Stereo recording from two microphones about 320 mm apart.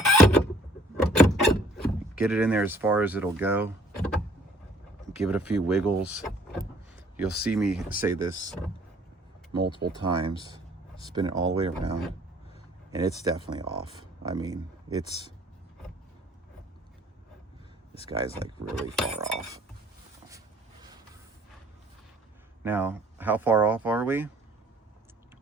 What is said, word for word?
Get it in there as far as it'll go. Give it a few wiggles. You'll see me say this multiple times. Spin it all the way around, and it's definitely off. I mean, it's, this guy's like really far off. Now, how far off are we?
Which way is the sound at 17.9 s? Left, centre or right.
Centre.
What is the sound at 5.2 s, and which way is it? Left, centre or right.
Speech, centre.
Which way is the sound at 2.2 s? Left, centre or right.
Centre.